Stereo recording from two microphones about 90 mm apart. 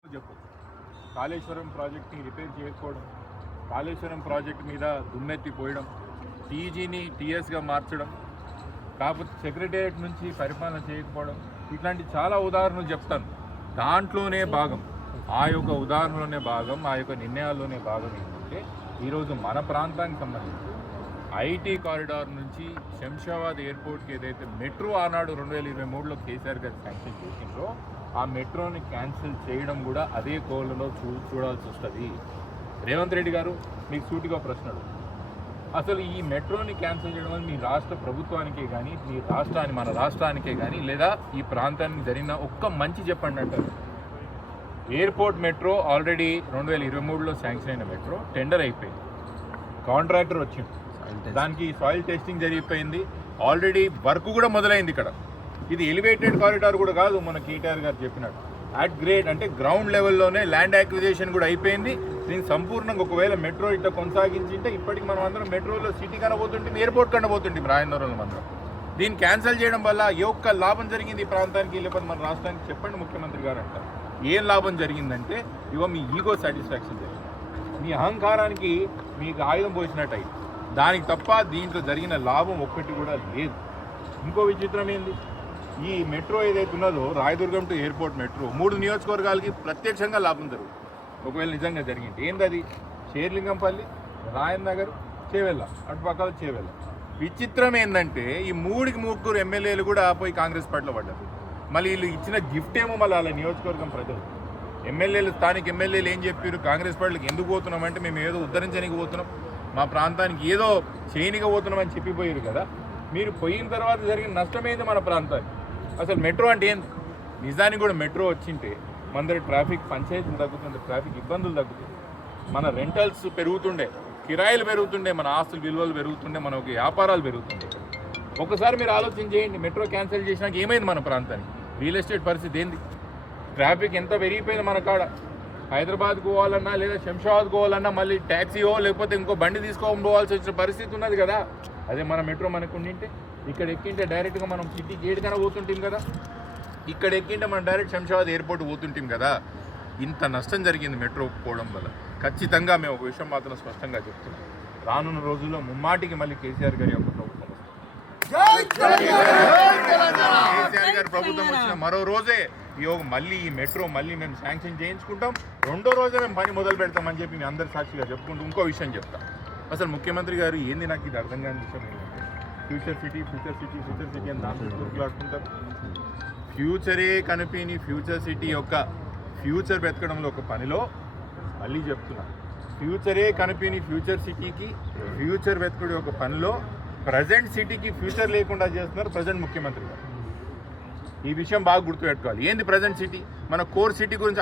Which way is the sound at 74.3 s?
5° right (ahead or behind).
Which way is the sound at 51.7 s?
Centre (ahead or behind).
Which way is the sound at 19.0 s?
5° right (ahead or behind).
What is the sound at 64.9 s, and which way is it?
A man's voice, 10° right (ahead or behind).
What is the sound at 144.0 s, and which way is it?
Speech, centre (ahead or behind).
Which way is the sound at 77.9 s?
5° right (ahead or behind).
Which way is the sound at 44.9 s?
5° right (ahead or behind).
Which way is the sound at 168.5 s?
20° right (ahead or behind).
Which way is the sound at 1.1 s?
5° right (ahead or behind).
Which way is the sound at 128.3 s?
5° right (ahead or behind).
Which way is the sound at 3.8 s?
5° right (ahead or behind).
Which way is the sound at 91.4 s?
Centre (ahead or behind).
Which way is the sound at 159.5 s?
45° left (ahead or behind).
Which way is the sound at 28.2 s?
20° right (ahead or behind).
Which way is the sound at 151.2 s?
Centre (ahead or behind).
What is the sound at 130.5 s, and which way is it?
Speech, 15° right (ahead or behind).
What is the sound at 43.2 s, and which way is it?
A man's voice, 15° right (ahead or behind).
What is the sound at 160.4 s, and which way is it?
A man's voice, 5° left (ahead or behind).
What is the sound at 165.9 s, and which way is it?
Speech, 15° right (ahead or behind).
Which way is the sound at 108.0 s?
5° right (ahead or behind).